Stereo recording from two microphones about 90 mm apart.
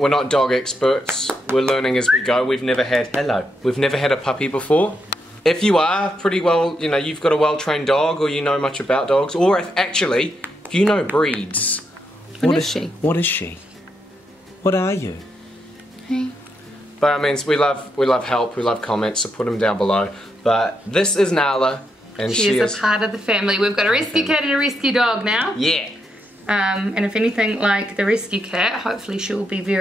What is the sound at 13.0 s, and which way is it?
Speech, 25° left (ahead or behind).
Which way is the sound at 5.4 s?
5° left (ahead or behind).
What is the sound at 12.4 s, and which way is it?
Speech, 5° left (ahead or behind).